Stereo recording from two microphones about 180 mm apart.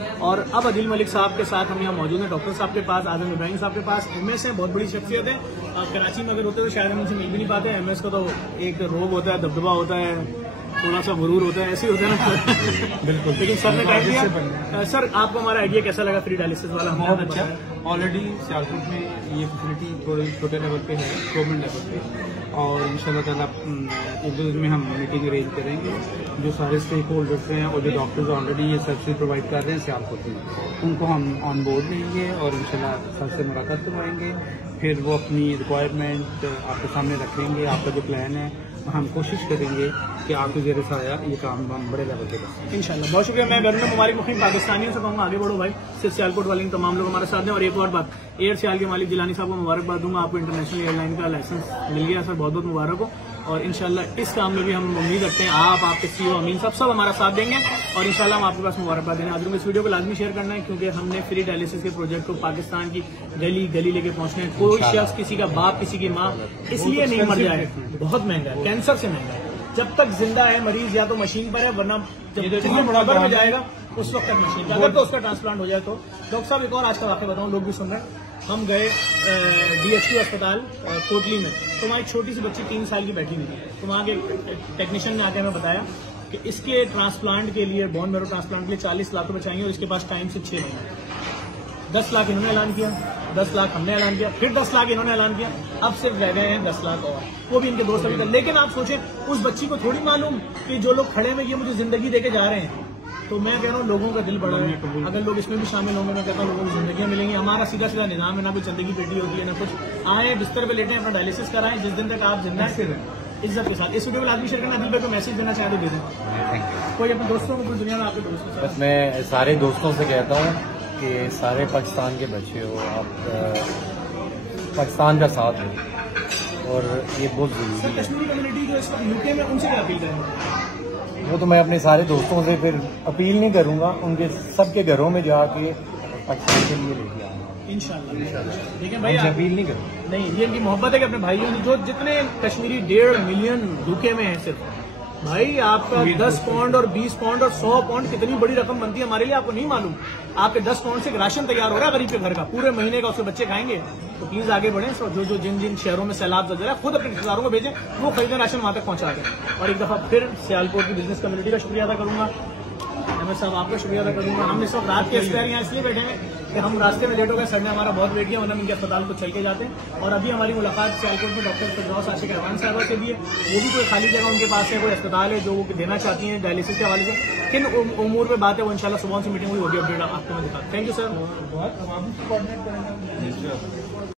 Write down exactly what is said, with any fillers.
और अब अदिल मलिक साहब के साथ हम यहाँ मौजूद हैं डॉक्टर साहब के पास, आजम इब्राहिम साहब के पास। एमएस है, बहुत बड़ी शख्सियत है। कराची में अगर होते तो शायद हम उनसे मिल भी नहीं पाते। एमएस का तो एक रोब होता है, दबदबा होता है, थोड़ा सा गुरूर होता है, ऐसे ही होता है ना। बिल्कुल। लेकिन सर ने टाइम दिया। सर आपको हमारा आइडिया कैसा लगा फ्री डायलिसिस वाला? बहुत अच्छा। ऑलरेडी सियालकोट में ये फैसिलिटी थोड़े छोटे लेवल पे है, गवर्नमेंट लेवल पे, और इंशाल्लाह ताला एक दो दिन में हम मीटिंग अरेंज करेंगे। जो सारे स्टेक होल्डर्स हैं और जो डॉक्टर्स ऑलरेडी ये सर्विस प्रोवाइड कर रहे हैं सियालकोट में, उनको हम ऑन बोर्ड लेंगे और इंशाल्लाह सर से मुलाकात करवाएंगे। फिर वो अपनी रिक्वायरमेंट आपके सामने रखेंगे, आपका जो प्लान है हम कोशिश करेंगे कि आपके ज़रिए से आया ये काम हम बड़े लेवल पे करें इंशाल्लाह। बहुत शुक्रिया। मैं गर्म मुबारक मुखिम पाकिस्तानियों से कहूँगा आगे बढ़ो भाई, सिर्फ सियालकोट वाले तमाम लोग हमारे साथ हैं। और एक और बात, एयर सियाल के मालिक जिलानी साहब को मुबारकबाद दूंगा, आपको इंटरनेशनल एयरलाइन का लाइसेंस मिल गया सर, बहुत बहुत मुबारक हो। और इंशाल्लाह इस काम में भी हम उम्मीद रखते हैं आप, आपके सीईओ अमीन साहब सब हमारा साथ देंगे और इंशाल्लाह हम आपके पास मुबारकबाद देने हाजिर हूं। इस वीडियो को लाजमी शेयर करना है क्योंकि हमने फ्री डायलिसिस के प्रोजेक्ट को पाकिस्तान की गली गली लेके पहुंचना है। कोई शख्स, किसी का बाप, किसी की माँ इसलिए नहीं मर जाए, बहुत महंगा है, कैंसर से महंगा है। जब तक जिंदा है मरीज या तो मशीन पर है, वरना जब बराबर हो जाएगा उस वक्त तक मशीन पर, अगर तो उसका ट्रांसप्लांट हो जाए तो। डॉक्टर साहब एक और आज का वाक़या बताऊं, लोग भी सुन रहे हैं। हम गए डीएचक्यू अस्पताल कोटली में, तो वहाँ एक छोटी सी बच्ची तीन साल की बैठी हुई थी। तो वहाँ के टेक्नीशियन ने आके हमें बताया कि इसके ट्रांसप्लांट के लिए, बोन मैरो ट्रांसप्लांट के लिए चालीस लाख रुपए चाहिए और इसके पास टाइम से छह महीने। दस लाख इन्होंने ऐलान किया, दस लाख हमने ऐलान किया, फिर दस लाख इन्होंने ऐलान किया, अब सिर्फ रह गए हैं दस लाख और, वो भी इनके दोस्त अभी। लेकिन आप सोचें, उस बच्ची को थोड़ी मालूम कि जो लोग खड़े में ये मुझे जिंदगी देके जा रहे हैं। तो मैं कह रहा हूँ लोगों का दिल बड़ा है, अगर लोग इसमें भी शामिल होंगे, मैं कहता हूँ लोगों को जिंदगियां मिलेंगी। हमारा सीधा सीधा निजाम है, ना कोई चंदगी पेटी होती है ना कुछ। आए बिस्तर पे लेटे अपना डायलिसिस कराएं, जिस दिन तक आप जिंदा हैं इज्जत के साथ। इस वीडियो को आदमी शेयर करना, दिल पे कोई मैसेज देना चाहे तो दे दें। कोई अपने दोस्तों को, पूरी दुनिया में आपके दोस्तों, बस मैं सारे दोस्तों से कहता हूँ कि सारे पाकिस्तान के बच्चे हो, आप पाकिस्तान का साथ हो और ये बहुत जरूरी है। कश्मीरी कम्युनिटी जो इस वक्त यूके में, उनसे क्या अपील करेंगे? वो तो मैं अपने सारे दोस्तों से फिर अपील नहीं करूंगा, उनके सबके घरों में जाके पाकिस्तान के लिए लेके आऊंगा इंशाल्लाह। ठीक है भाई, अपील नहीं करूंगा। नहीं, ये इनकी मोहब्बत है कि अपने भाइयों जो जितने कश्मीरी डेढ़ मिलियन यूके में है सिर्फ, भाई आपका दस पाउंड और बीस पाउंड और सौ पाउंड कितनी बड़ी रकम बनती है हमारे लिए, आपको नहीं मालूम। आपके दस पाउंड से राशन तैयार हो रहा है गरीब के घर का, पूरे महीने का उसके बच्चे खाएंगे। तो प्लीज आगे बढ़ें। जो जो जिन जिन शहरों में सैलाब जल रहा है, खुद अपने रिश्तेदारों को भेजें, वो खरीदें राशन वहां तक पहुंचा दें। और एक दफा फिर सियालकोट की बिजनेस कम्युनिटी का शुक्रिया अदा करूंगा, अहमद साहब आपका शुक्रिया अदा करूंगा। हम इस वक्त रात के इफ्तार यहाँ इसलिए बैठेंगे कि हम रास्ते में लेट हो गए, सर ने हमारा बहुत वेट किया, वरना इनके अस्पताल को चल के जाते हैं। और अभी हमारी मुलाकात सियालकोट में डॉक्टर फिरदौस आशिक रहमान साहबा से भी है। वो भी कोई खाली जगह उनके पास है, कोई अस्पताल है जो वो देना चाहती हैं डायलिसिस के हवाले से। किन उमूर में बात है वो इंशाल्लाह सुबह से मीटिंग हुई होगी, अपडेट आपको मैं दिखा। Thank you sir.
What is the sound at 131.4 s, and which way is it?
A man's voice, 20° left (ahead or behind).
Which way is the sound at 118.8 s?
10° left (ahead or behind).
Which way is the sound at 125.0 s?
10° left (ahead or behind).